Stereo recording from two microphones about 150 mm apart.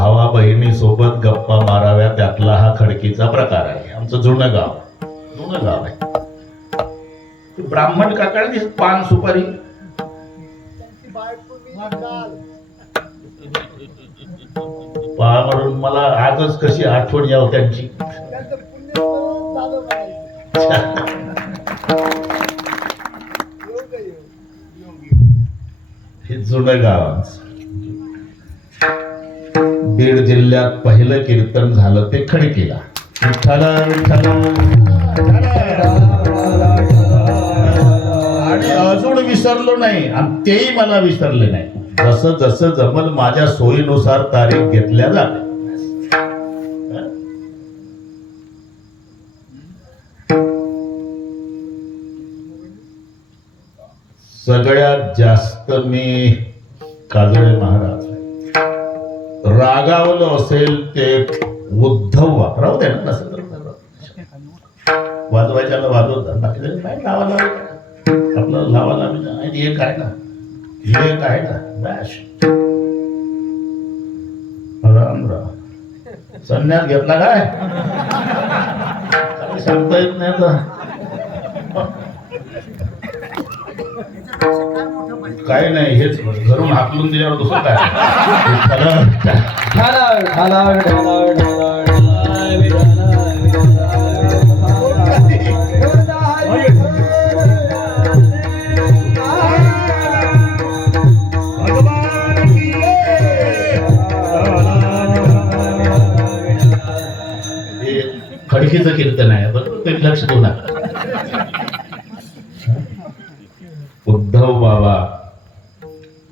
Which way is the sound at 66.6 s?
90° left.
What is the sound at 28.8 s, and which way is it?
Music, 75° left (ahead or behind).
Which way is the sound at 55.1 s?
80° left.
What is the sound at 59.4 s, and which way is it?
A man's voice, 85° left.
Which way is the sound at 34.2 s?
85° left.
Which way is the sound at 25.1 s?
65° left (ahead or behind).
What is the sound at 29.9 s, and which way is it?
Speech, 90° left.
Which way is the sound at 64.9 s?
80° left.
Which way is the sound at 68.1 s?
80° left.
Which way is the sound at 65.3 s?
90° left.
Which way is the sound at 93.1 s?
65° left (ahead or behind).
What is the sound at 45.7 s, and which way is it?
Music, 85° left.